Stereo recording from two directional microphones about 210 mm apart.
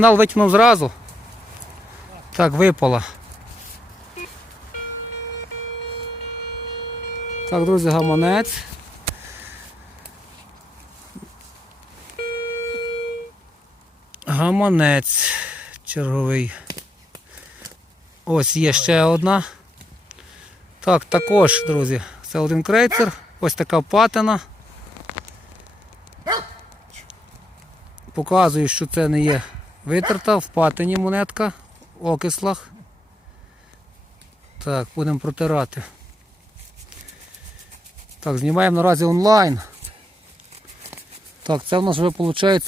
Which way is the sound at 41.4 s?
20° right (ahead or behind).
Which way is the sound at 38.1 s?
5° right (ahead or behind).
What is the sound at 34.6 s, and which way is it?
Speech, centre (ahead or behind).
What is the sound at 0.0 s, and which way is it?
Speech, 10° right (ahead or behind).